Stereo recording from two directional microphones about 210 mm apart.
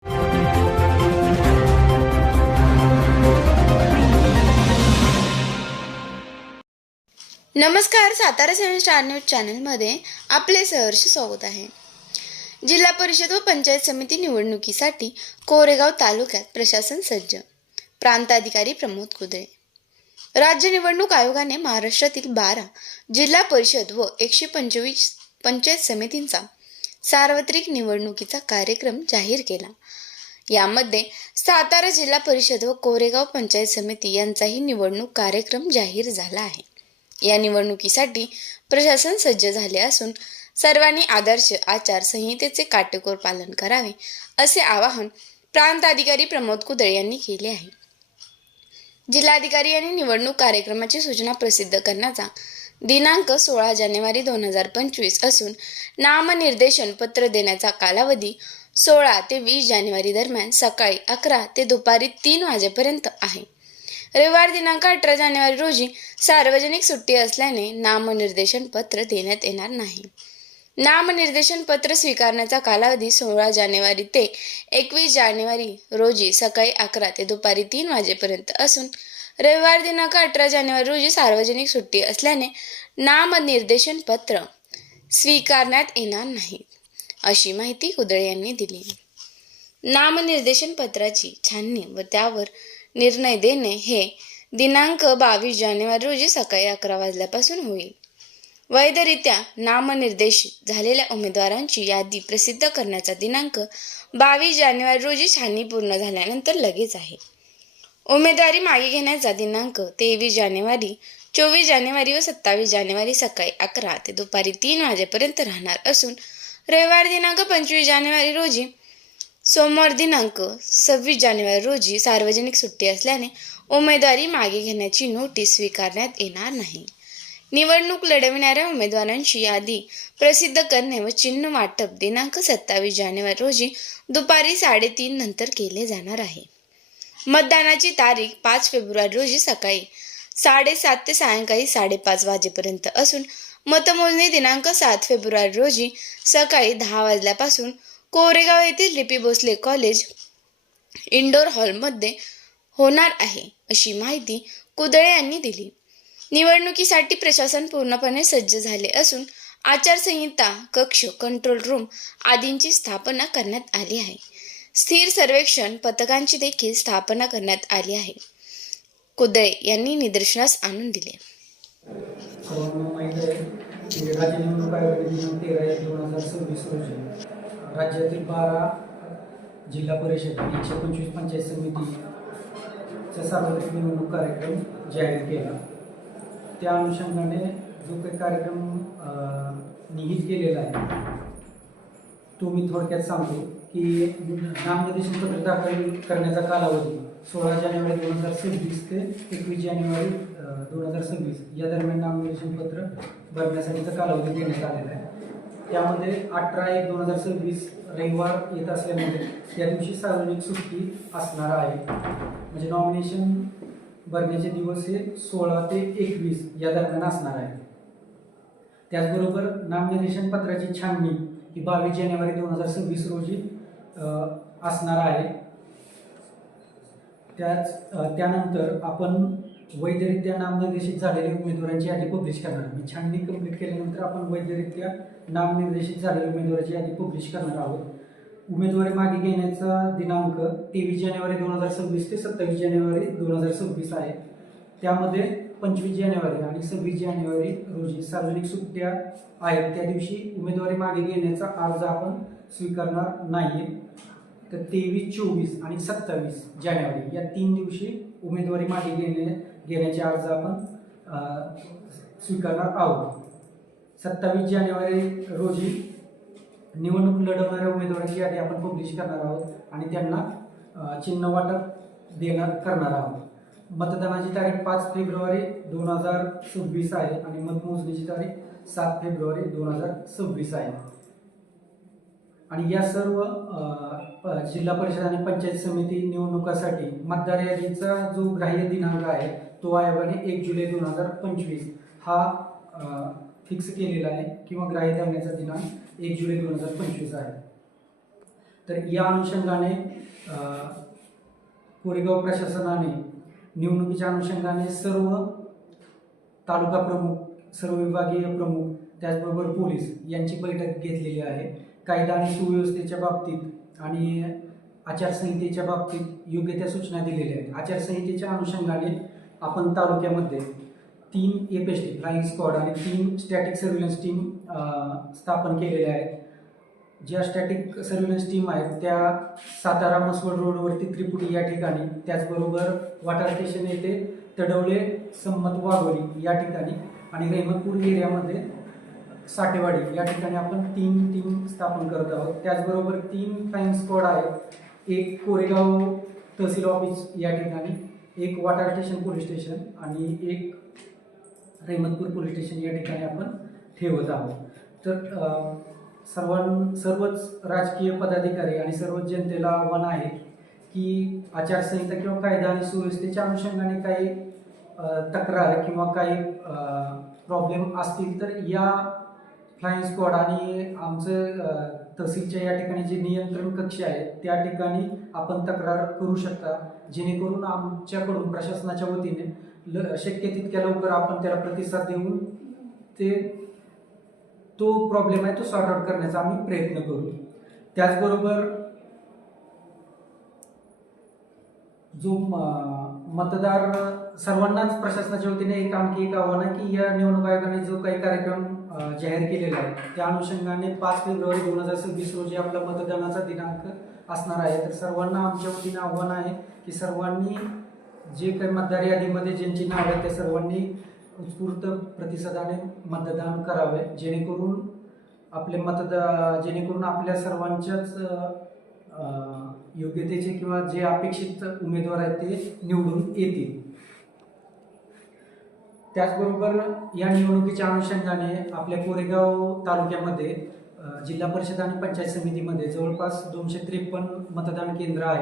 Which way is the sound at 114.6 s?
35° left (ahead or behind).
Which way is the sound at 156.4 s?
10° left (ahead or behind).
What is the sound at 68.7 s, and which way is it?
A woman's voice, 10° left (ahead or behind).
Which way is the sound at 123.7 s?
10° left (ahead or behind).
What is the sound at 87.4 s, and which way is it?
A woman's voice, 10° left (ahead or behind).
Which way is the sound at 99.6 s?
10° left (ahead or behind).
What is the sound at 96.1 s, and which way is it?
A woman's voice, 35° left (ahead or behind).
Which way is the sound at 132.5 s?
10° left (ahead or behind).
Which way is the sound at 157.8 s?
10° left (ahead or behind).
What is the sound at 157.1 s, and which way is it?
Speech, 35° left (ahead or behind).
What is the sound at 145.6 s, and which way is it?
Speech, 35° left (ahead or behind).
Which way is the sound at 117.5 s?
35° left (ahead or behind).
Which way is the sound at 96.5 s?
15° left (ahead or behind).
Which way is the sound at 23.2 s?
10° left (ahead or behind).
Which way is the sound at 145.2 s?
15° left (ahead or behind).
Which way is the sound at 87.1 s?
10° left (ahead or behind).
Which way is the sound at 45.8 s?
10° left (ahead or behind).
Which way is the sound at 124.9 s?
35° left (ahead or behind).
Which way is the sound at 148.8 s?
35° left (ahead or behind).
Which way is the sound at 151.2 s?
15° left (ahead or behind).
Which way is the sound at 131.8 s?
35° left (ahead or behind).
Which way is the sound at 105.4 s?
35° left (ahead or behind).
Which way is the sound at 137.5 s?
15° left (ahead or behind).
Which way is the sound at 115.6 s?
10° left (ahead or behind).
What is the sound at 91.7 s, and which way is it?
A woman's voice, 15° left (ahead or behind).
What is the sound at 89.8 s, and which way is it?
A woman's voice, 15° left (ahead or behind).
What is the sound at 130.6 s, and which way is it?
A woman's voice, 10° left (ahead or behind).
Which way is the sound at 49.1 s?
10° left (ahead or behind).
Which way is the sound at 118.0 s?
10° left (ahead or behind).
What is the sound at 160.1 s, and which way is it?
Speech, 40° left (ahead or behind).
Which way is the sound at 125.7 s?
10° left (ahead or behind).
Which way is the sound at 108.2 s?
35° left (ahead or behind).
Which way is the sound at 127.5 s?
35° left (ahead or behind).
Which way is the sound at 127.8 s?
10° left (ahead or behind).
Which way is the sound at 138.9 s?
15° left (ahead or behind).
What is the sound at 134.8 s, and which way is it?
Speech, 35° left (ahead or behind).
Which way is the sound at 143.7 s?
15° left (ahead or behind).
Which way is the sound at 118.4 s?
35° left (ahead or behind).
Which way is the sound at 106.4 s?
10° left (ahead or behind).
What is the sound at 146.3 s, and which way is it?
A woman's voice, 15° left (ahead or behind).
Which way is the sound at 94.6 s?
10° left (ahead or behind).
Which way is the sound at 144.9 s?
35° left (ahead or behind).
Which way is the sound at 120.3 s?
35° left (ahead or behind).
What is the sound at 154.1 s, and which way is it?
Speech, 40° left (ahead or behind).